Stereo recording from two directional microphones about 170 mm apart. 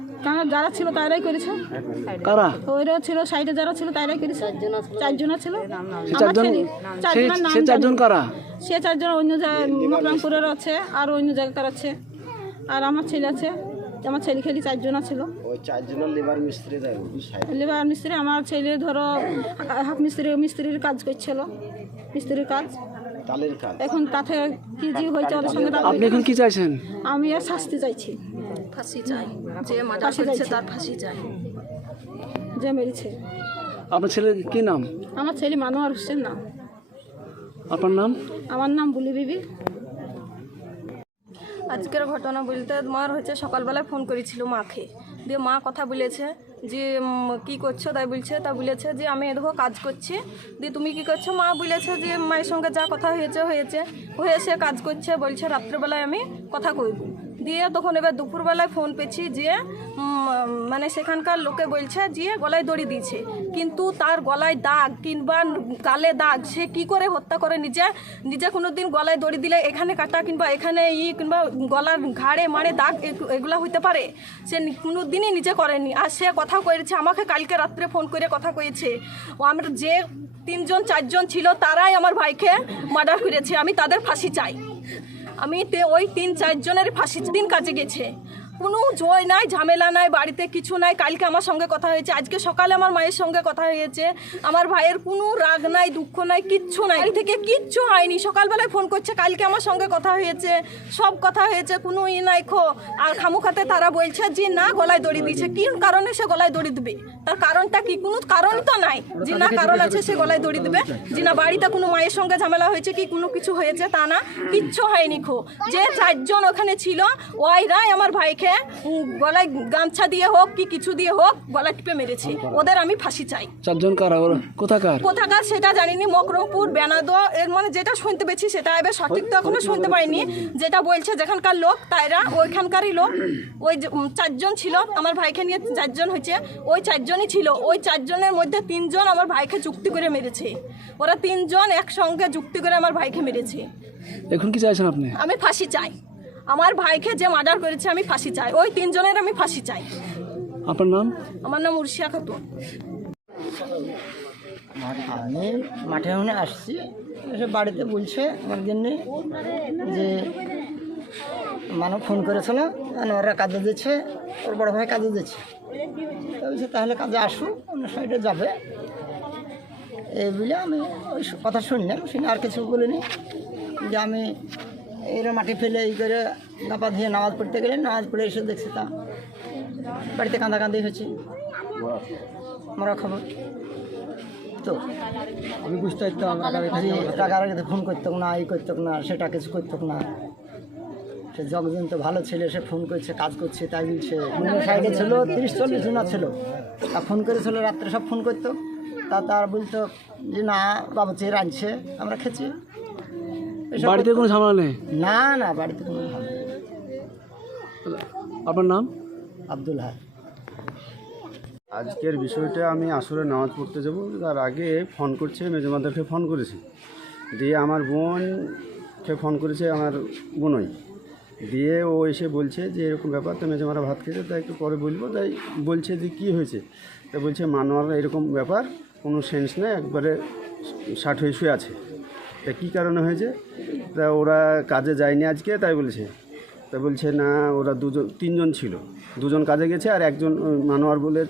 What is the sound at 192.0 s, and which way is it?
Speech, 15° right (ahead or behind).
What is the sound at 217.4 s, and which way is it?
Speech, 20° right (ahead or behind).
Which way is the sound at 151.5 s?
20° right (ahead or behind).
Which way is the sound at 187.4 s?
25° right (ahead or behind).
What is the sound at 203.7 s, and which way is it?
Speech, 20° right (ahead or behind).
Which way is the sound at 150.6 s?
30° right (ahead or behind).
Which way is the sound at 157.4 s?
30° right (ahead or behind).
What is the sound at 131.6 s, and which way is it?
A woman's voice, 20° right (ahead or behind).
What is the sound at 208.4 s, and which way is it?
Speech, 15° right (ahead or behind).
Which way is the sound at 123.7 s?
30° right (ahead or behind).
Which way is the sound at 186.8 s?
10° right (ahead or behind).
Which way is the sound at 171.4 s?
30° right (ahead or behind).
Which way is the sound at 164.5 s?
20° right (ahead or behind).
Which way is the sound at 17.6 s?
20° right (ahead or behind).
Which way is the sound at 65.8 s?
15° right (ahead or behind).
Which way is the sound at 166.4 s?
35° right (ahead or behind).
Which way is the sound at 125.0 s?
20° right (ahead or behind).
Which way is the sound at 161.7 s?
30° right (ahead or behind).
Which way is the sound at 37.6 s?
15° right (ahead or behind).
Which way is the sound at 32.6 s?
15° right (ahead or behind).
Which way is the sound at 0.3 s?
20° right (ahead or behind).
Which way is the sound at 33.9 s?
15° right (ahead or behind).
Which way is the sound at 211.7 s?
15° right (ahead or behind).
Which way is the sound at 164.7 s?
30° right (ahead or behind).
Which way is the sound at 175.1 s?
40° right (ahead or behind).